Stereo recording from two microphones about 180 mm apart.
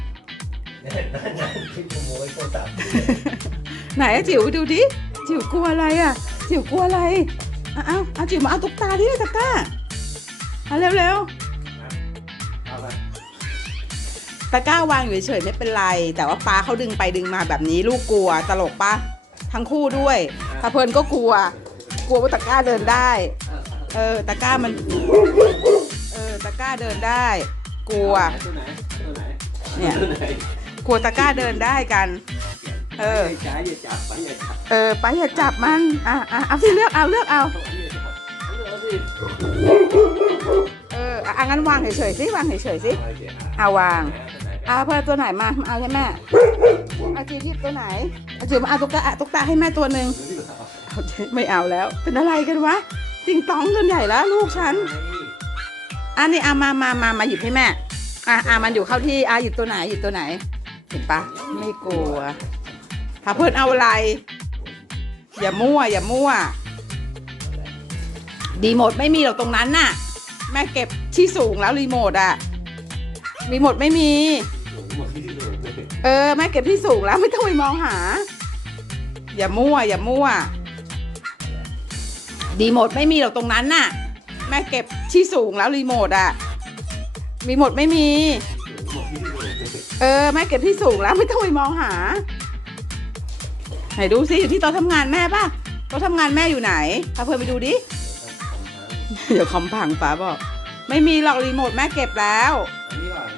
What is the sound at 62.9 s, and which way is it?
Speech, 5° left (ahead or behind).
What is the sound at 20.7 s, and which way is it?
Speech, 5° left (ahead or behind).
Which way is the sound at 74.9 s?
Centre (ahead or behind).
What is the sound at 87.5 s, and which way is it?
Speech, centre (ahead or behind).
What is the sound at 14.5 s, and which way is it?
Speech, 5° left (ahead or behind).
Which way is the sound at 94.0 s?
Centre (ahead or behind).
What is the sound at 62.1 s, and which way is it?
Music, centre (ahead or behind).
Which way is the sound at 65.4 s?
Centre (ahead or behind).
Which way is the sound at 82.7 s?
Centre (ahead or behind).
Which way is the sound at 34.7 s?
20° right (ahead or behind).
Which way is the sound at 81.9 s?
Centre (ahead or behind).